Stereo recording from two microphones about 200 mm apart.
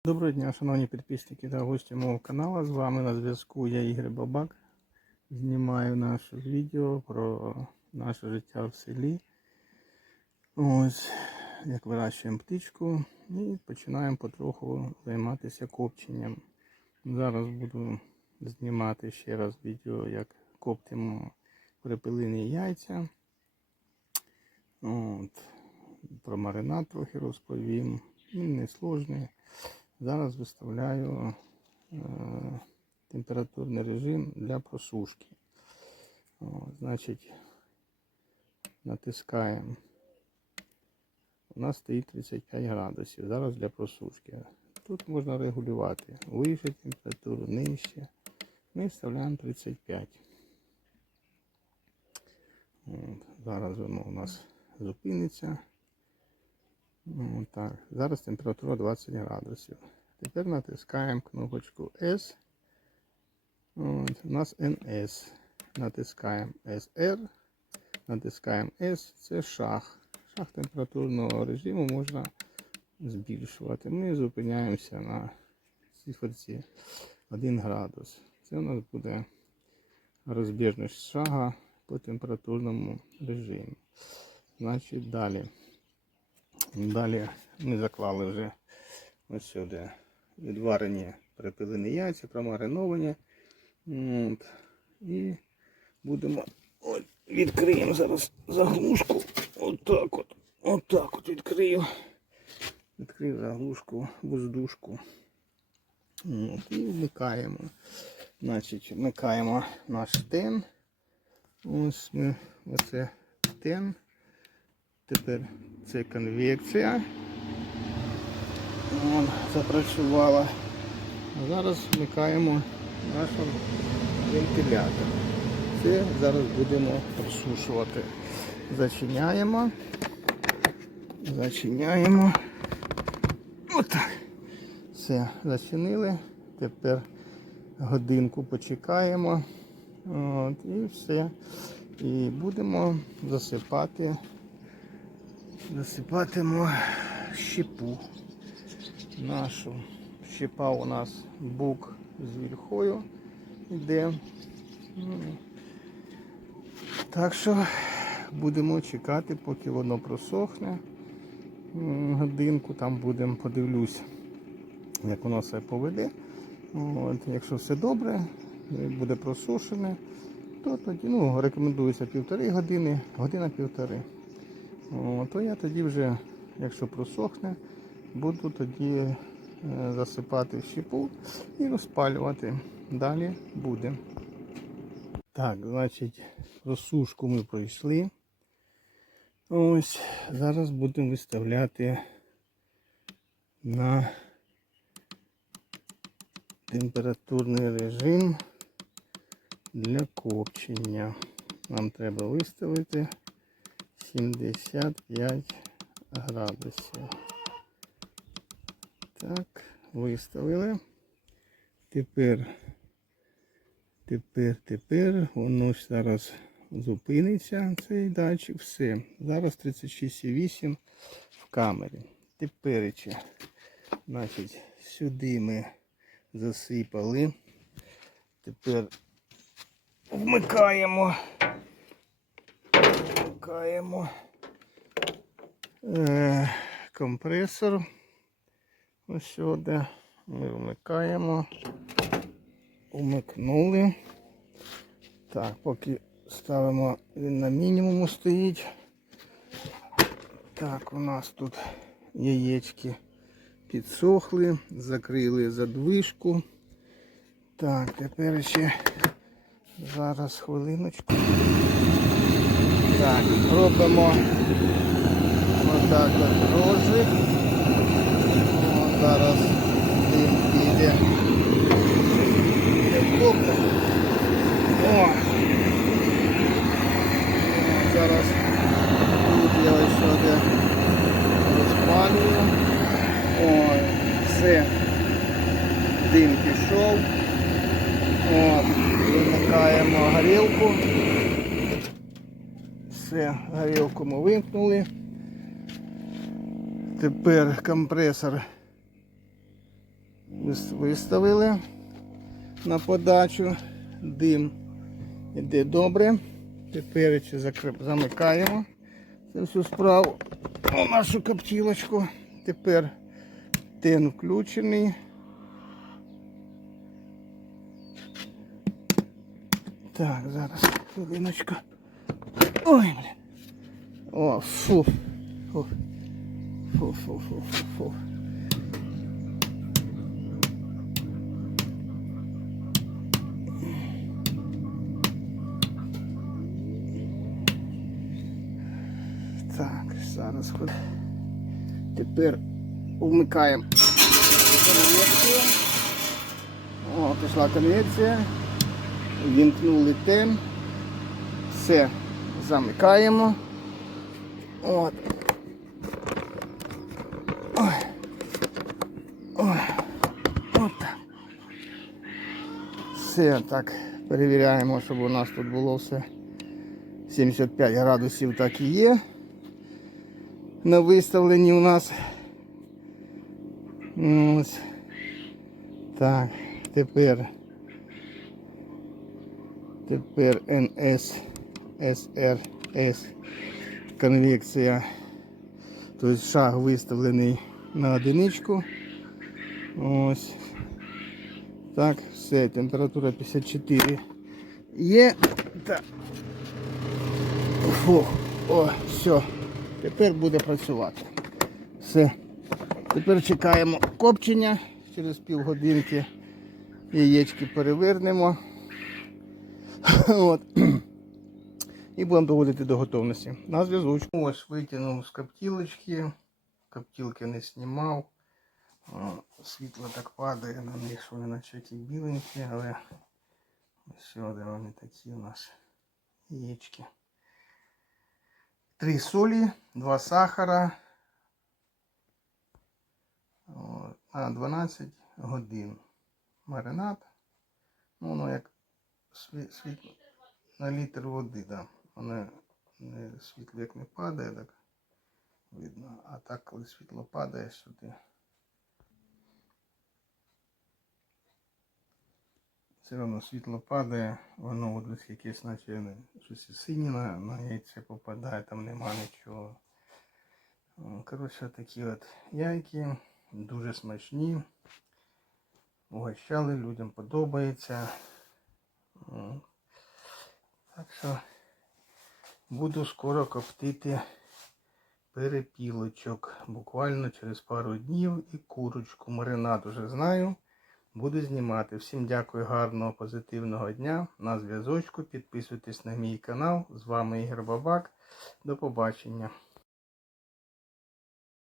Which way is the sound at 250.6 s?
15° right (ahead or behind).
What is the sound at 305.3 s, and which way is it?
Speech, 25° right (ahead or behind).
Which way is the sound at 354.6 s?
10° right (ahead or behind).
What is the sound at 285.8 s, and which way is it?
Vehicle, 35° left (ahead or behind).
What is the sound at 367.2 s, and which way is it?
Speech, 20° right (ahead or behind).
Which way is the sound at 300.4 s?
10° right (ahead or behind).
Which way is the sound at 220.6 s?
30° right (ahead or behind).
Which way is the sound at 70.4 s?
25° right (ahead or behind).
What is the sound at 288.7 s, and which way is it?
Vehicle, 10° left (ahead or behind).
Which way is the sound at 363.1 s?
15° right (ahead or behind).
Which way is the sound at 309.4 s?
10° right (ahead or behind).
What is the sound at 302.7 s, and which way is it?
Speech, 30° right (ahead or behind).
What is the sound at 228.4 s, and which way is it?
Speech, 20° right (ahead or behind).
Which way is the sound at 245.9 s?
40° right (ahead or behind).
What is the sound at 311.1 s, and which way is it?
Speech, 35° right (ahead or behind).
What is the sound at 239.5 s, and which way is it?
Speech, 20° right (ahead or behind).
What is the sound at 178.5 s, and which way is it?
Speech, 15° right (ahead or behind).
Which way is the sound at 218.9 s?
40° right (ahead or behind).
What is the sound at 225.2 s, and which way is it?
Speech, 20° left (ahead or behind).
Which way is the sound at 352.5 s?
10° right (ahead or behind).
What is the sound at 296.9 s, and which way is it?
Speech, 5° right (ahead or behind).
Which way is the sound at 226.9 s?
15° left (ahead or behind).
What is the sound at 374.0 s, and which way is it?
Speech, 30° right (ahead or behind).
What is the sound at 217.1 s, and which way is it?
Speech, 70° right (ahead or behind).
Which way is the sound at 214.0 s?
70° right (ahead or behind).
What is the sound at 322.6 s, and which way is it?
Speech, 25° right (ahead or behind).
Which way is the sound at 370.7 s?
20° right (ahead or behind).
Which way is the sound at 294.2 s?
35° right (ahead or behind).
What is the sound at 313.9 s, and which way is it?
Speech, 30° right (ahead or behind).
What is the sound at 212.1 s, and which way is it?
Speech, 65° right (ahead or behind).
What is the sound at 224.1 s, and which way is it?
Speech, 15° right (ahead or behind).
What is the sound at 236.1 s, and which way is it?
Speech, 5° left (ahead or behind).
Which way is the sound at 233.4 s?
10° right (ahead or behind).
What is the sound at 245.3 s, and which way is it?
Speech, 20° right (ahead or behind).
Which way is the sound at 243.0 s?
35° right (ahead or behind).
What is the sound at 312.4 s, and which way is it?
Speech, 45° right (ahead or behind).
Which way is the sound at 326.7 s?
25° right (ahead or behind).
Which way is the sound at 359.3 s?
10° right (ahead or behind).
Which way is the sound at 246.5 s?
25° right (ahead or behind).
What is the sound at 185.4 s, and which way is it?
Speech, 25° right (ahead or behind).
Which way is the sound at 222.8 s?
45° right (ahead or behind).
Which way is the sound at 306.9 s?
45° right (ahead or behind).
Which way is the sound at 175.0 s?
20° right (ahead or behind).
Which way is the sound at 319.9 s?
30° right (ahead or behind).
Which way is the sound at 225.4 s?
5° left (ahead or behind).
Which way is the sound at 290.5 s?
Centre (ahead or behind).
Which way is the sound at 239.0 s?
Centre (ahead or behind).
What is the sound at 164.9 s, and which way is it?
Speech, 15° right (ahead or behind).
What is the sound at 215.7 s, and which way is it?
Speech, 75° right (ahead or behind).